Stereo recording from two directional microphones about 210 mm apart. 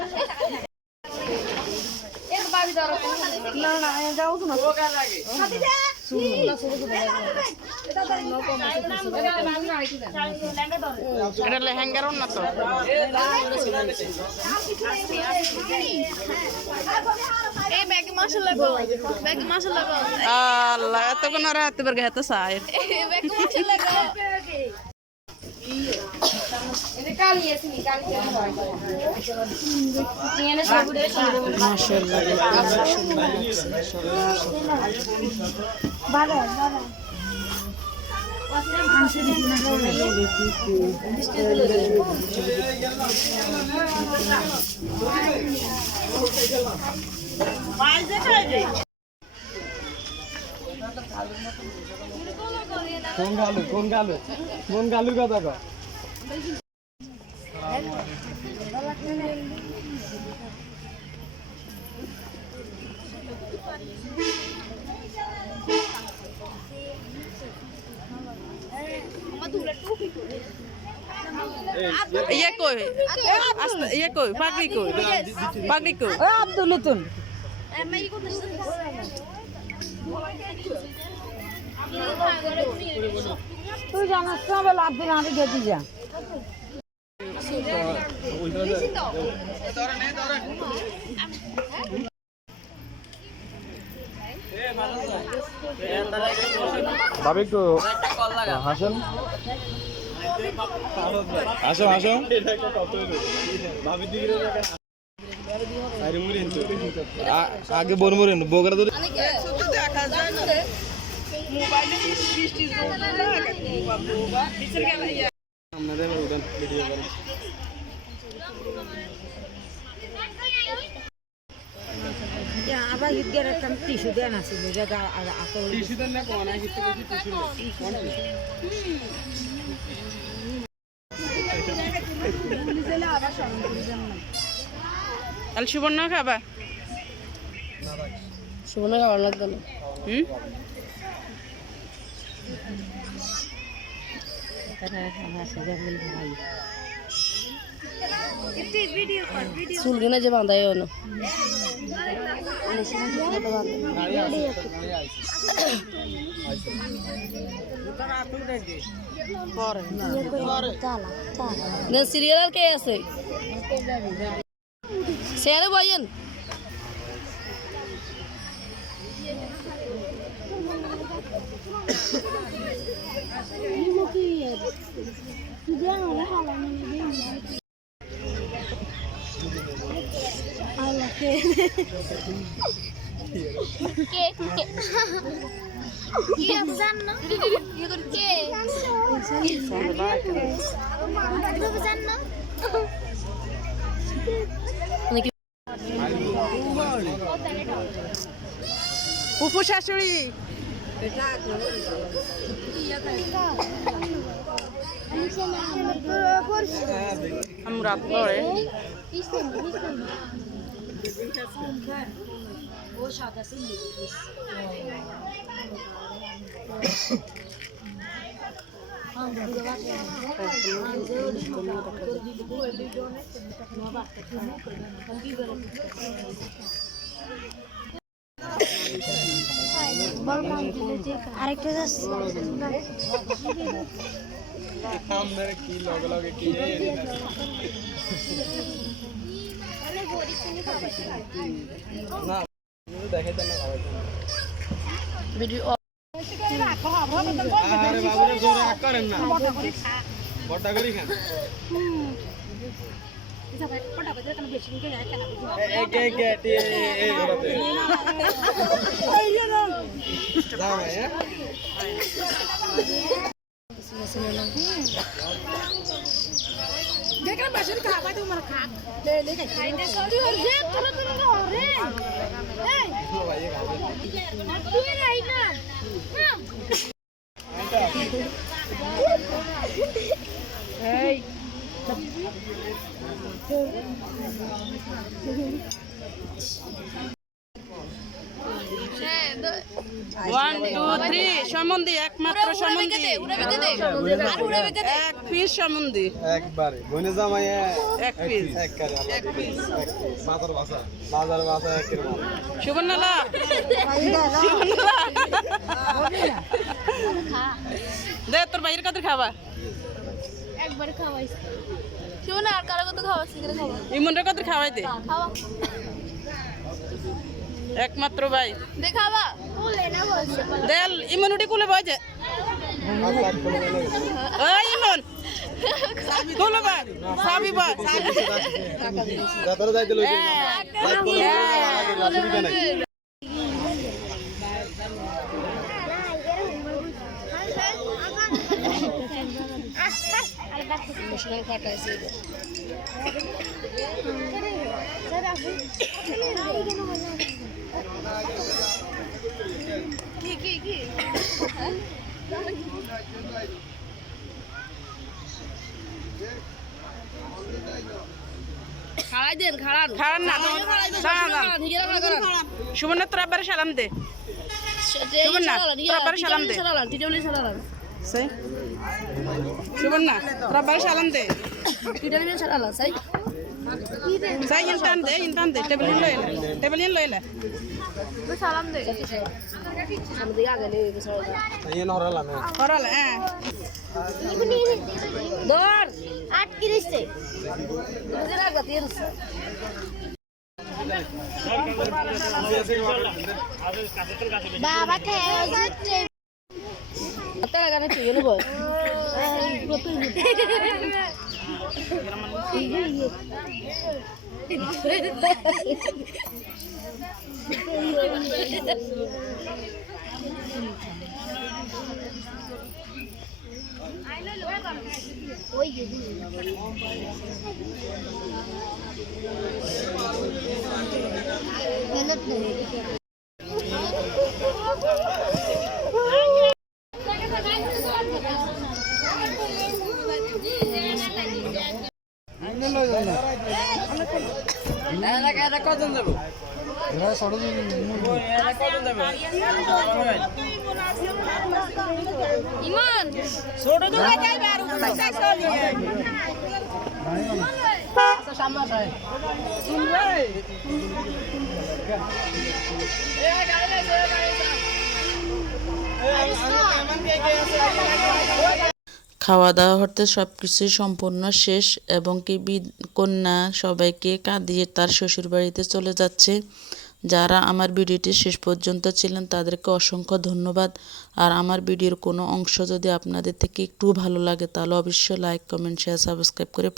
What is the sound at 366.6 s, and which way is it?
Speech, 35° left (ahead or behind).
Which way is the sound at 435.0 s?
50° left (ahead or behind).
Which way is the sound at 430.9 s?
45° right (ahead or behind).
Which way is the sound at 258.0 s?
40° left (ahead or behind).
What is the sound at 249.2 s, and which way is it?
Speech, 30° right (ahead or behind).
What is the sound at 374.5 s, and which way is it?
Speech, 30° right (ahead or behind).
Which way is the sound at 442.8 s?
35° left (ahead or behind).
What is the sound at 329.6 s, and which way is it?
Speech, 20° right (ahead or behind).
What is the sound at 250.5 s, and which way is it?
Speech, 45° right (ahead or behind).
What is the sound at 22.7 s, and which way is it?
A woman's voice, 25° right (ahead or behind).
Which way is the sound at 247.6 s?
55° right (ahead or behind).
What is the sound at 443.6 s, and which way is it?
Speech, 45° left (ahead or behind).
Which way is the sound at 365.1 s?
35° left (ahead or behind).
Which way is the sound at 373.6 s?
50° right (ahead or behind).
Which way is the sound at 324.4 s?
Centre (ahead or behind).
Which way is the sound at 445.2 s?
55° left (ahead or behind).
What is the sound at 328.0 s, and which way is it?
A woman's voice, 5° left (ahead or behind).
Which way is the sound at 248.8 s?
50° right (ahead or behind).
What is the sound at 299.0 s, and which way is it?
Speech, 40° left (ahead or behind).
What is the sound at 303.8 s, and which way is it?
Speech, 50° right (ahead or behind).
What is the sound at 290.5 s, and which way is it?
Speech, 30° right (ahead or behind).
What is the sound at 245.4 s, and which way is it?
Speech, 10° left (ahead or behind).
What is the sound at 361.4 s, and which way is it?
Speech, 35° left (ahead or behind).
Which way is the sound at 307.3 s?
30° right (ahead or behind).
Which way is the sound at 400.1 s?
50° right (ahead or behind).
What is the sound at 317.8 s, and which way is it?
A woman's voice, centre (ahead or behind).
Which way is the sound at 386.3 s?
35° right (ahead or behind).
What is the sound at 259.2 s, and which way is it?
Speech, 30° right (ahead or behind).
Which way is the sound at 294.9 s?
15° right (ahead or behind).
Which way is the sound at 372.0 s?
40° left (ahead or behind).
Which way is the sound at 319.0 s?
10° left (ahead or behind).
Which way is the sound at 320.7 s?
Centre (ahead or behind).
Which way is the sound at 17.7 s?
40° right (ahead or behind).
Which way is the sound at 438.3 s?
55° left (ahead or behind).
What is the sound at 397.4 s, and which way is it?
Speech, 30° left (ahead or behind).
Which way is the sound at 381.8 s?
25° right (ahead or behind).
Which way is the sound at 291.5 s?
5° right (ahead or behind).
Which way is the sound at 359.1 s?
40° left (ahead or behind).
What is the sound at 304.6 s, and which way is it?
Speech, 5° right (ahead or behind).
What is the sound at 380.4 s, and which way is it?
Speech, 35° left (ahead or behind).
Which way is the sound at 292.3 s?
35° right (ahead or behind).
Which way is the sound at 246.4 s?
35° right (ahead or behind).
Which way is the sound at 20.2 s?
Centre (ahead or behind).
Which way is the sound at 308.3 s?
Centre (ahead or behind).